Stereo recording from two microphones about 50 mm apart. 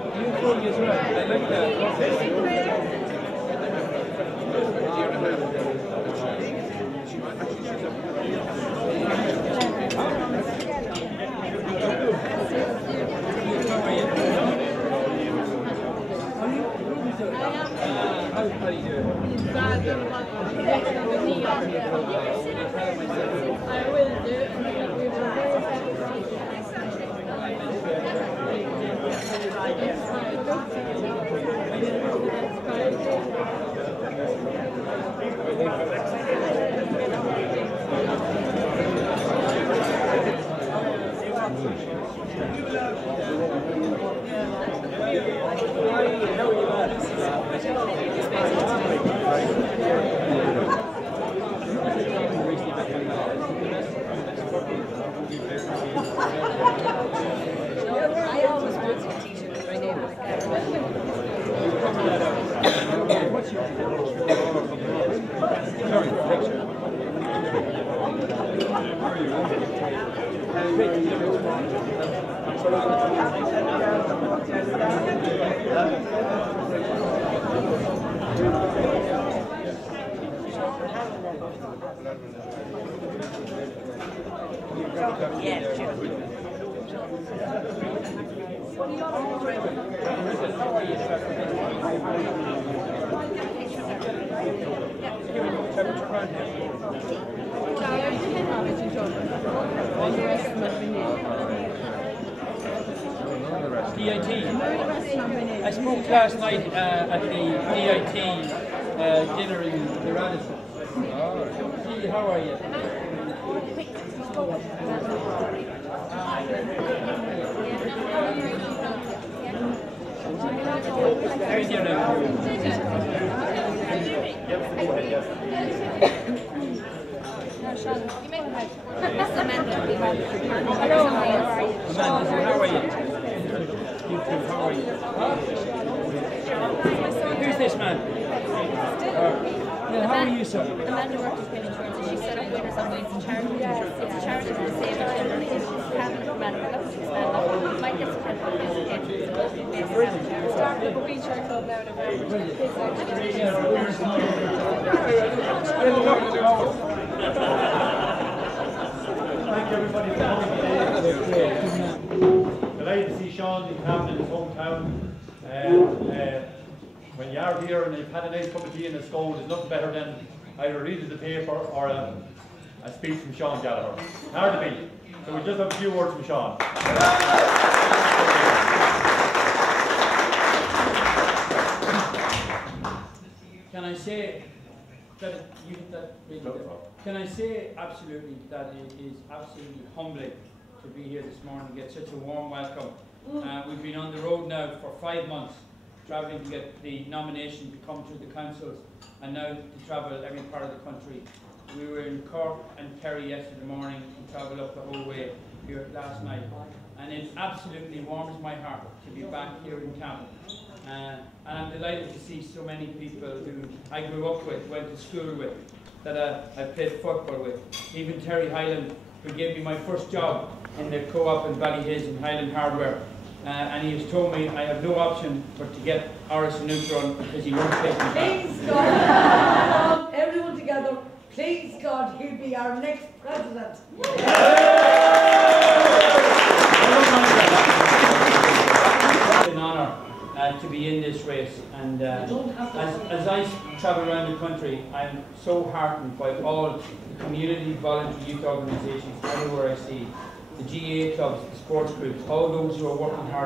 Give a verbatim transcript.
D I T. I spoke last night uh, at the D I T uh, dinner in the Radisson. Oh. Hey, how are you? How's your name? Hello, how are you? Amanda, how are you? You too, how are you? Who's this man? Uh, how are you, sir? Amanda works with Women Insurance and she set up Winners on Wings and charity. Yes, it's a charity for disabled children in Cavan, Amanda. We're looking to expand that. We might get some help with this again. It's a local based charity. We started up a wheelchair club now in November. Kids Thank everybody for coming. Delighted to see Sean in Cavan in his hometown. Uh, uh, when you are here and you've had a nice cup of tea in a scone, there's nothing better than either reading the paper or a, a speech from Sean Gallagher. Hard to beat. So we just have a few words from Sean. Can I say that you that really Can I say absolutely that it is absolutely humbling to be here this morning and get such a warm welcome. Uh, we've been on the road now for five months, travelling to get the nomination to come through the councils, and now to travel every part of the country. We were in Cork and Kerry yesterday morning and travelled up the whole way here last night. And it absolutely warms my heart to be back here in Cavan. Uh, and I'm delighted to see so many people who I grew up with, went to school with, that uh, I played football with. Even Terry Hyland, who gave me my first job in the co-op in Ballyhis in Highland Hardware. Uh, and he has told me I have no option but to get Áras an Uachtaráin because he won't take me back. Please God, everyone together, please God, he'll be our next president. It's an honour uh, to be in this race, and uh, as, as I travel around the country, I'm so heartened by all the community voluntary youth organisations everywhere I see. The G A A clubs, the sports groups, all those who are working hard.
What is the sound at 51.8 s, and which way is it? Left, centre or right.
Chatter, centre.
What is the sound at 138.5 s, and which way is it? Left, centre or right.
Chatter, centre.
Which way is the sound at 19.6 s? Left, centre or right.
Centre.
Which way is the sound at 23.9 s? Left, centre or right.
Centre.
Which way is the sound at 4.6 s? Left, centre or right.
Centre.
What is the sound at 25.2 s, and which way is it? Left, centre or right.
Chatter, centre.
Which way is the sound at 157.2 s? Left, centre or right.
Centre.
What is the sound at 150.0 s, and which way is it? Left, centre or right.
Speech, centre.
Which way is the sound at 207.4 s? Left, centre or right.
Centre.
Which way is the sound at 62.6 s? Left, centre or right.
Centre.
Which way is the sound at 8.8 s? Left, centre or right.
Centre.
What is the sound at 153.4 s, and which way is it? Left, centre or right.
Speech, centre.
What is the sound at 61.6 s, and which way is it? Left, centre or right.
Chatter, centre.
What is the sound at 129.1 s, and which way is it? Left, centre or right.
Chatter, centre.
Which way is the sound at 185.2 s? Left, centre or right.
Centre.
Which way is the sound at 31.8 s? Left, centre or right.
Centre.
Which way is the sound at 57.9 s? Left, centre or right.
Centre.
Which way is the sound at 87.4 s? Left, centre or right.
Centre.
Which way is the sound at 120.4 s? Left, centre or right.
Centre.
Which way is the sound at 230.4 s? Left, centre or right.
Centre.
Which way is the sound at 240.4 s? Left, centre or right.
Centre.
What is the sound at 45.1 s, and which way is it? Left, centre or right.
Chatter, centre.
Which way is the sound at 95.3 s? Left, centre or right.
Centre.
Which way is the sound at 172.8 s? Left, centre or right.
Centre.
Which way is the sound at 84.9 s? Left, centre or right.
Centre.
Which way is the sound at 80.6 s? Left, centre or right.
Centre.